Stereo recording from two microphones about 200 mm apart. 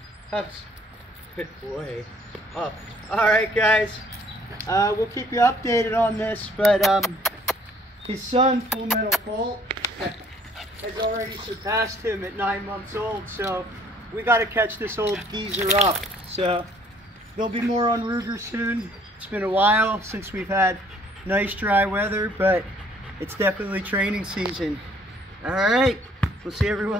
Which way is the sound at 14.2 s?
10° right (ahead or behind).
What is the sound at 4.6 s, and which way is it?
Speech, 15° left (ahead or behind).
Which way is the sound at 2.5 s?
5° left (ahead or behind).